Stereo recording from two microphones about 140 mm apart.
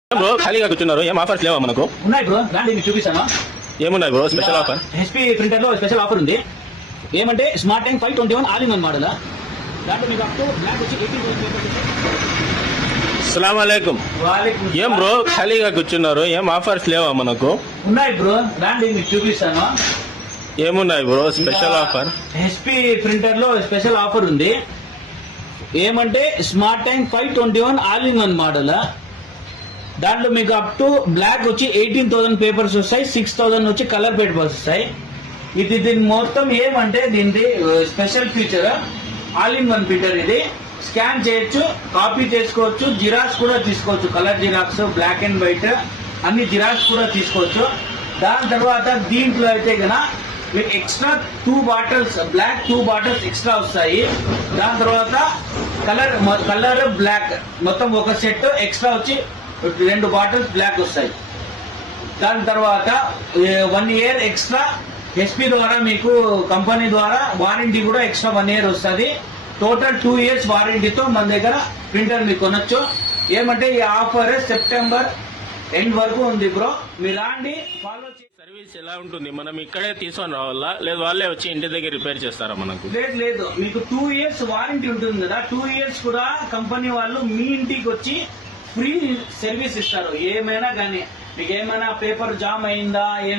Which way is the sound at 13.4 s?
10° left (ahead or behind).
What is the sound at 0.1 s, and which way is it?
A man's voice, centre (ahead or behind).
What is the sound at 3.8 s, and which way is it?
A man's voice, centre (ahead or behind).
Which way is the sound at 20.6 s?
Centre (ahead or behind).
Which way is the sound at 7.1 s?
40° left (ahead or behind).